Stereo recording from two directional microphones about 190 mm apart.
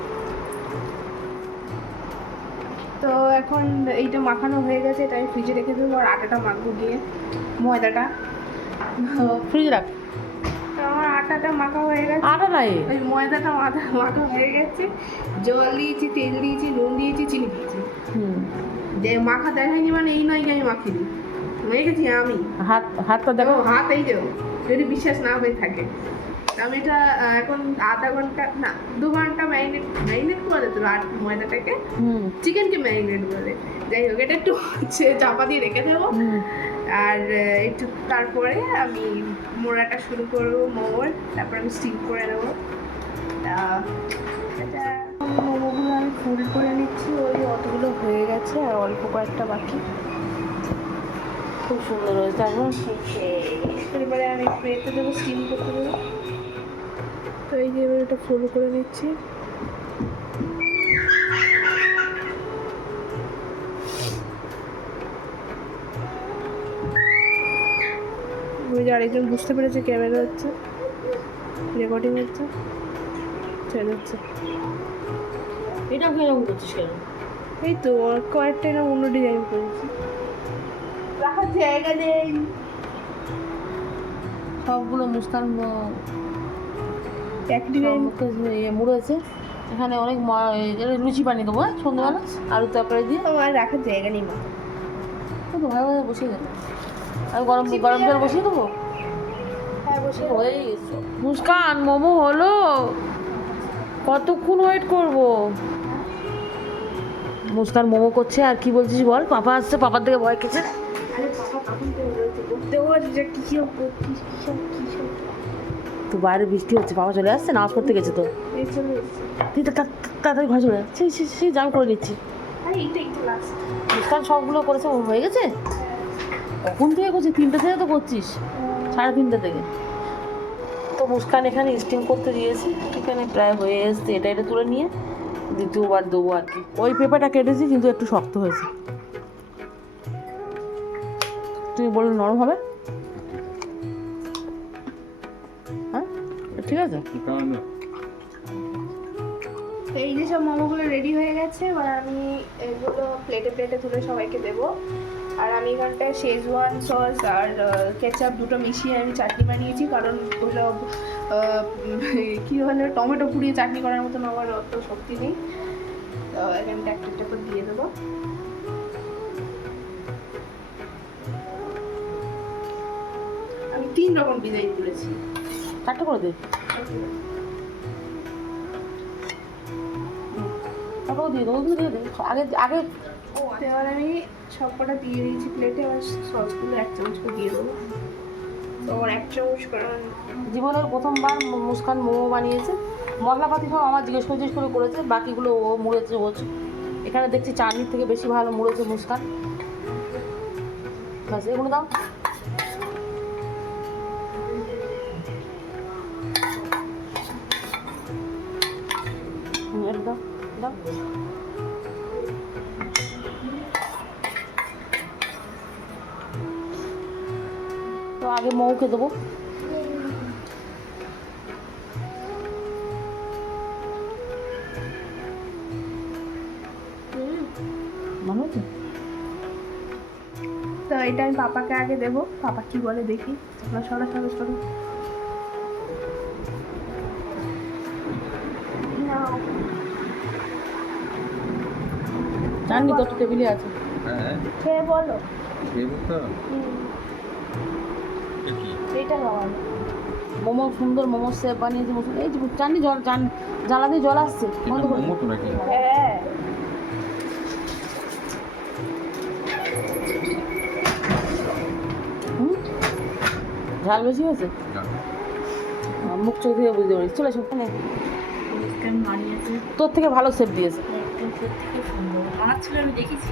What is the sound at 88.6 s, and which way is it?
Speech, 15° left (ahead or behind).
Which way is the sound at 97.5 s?
Centre (ahead or behind).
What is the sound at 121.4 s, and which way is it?
A woman's voice, 10° right (ahead or behind).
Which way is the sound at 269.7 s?
20° right (ahead or behind).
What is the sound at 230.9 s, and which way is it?
A woman's voice, 10° right (ahead or behind).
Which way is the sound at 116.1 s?
10° right (ahead or behind).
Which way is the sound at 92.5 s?
15° left (ahead or behind).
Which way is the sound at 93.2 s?
40° right (ahead or behind).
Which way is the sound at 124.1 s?
Centre (ahead or behind).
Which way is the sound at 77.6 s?
40° right (ahead or behind).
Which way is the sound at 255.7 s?
30° right (ahead or behind).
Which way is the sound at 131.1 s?
Centre (ahead or behind).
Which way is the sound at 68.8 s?
35° right (ahead or behind).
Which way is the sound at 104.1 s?
Centre (ahead or behind).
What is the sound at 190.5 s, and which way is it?
A woman's voice, 15° right (ahead or behind).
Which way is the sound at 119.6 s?
5° right (ahead or behind).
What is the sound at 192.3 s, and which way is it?
A woman's voice, 10° right (ahead or behind).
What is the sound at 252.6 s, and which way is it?
A woman's voice, 10° right (ahead or behind).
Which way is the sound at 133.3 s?
10° left (ahead or behind).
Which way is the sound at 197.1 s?
10° right (ahead or behind).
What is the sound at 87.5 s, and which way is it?
Speech, 40° right (ahead or behind).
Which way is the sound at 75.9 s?
40° left (ahead or behind).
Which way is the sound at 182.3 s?
15° right (ahead or behind).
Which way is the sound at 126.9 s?
Centre (ahead or behind).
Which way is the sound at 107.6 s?
15° left (ahead or behind).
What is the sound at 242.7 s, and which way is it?
A woman's voice, 5° right (ahead or behind).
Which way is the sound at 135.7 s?
Centre (ahead or behind).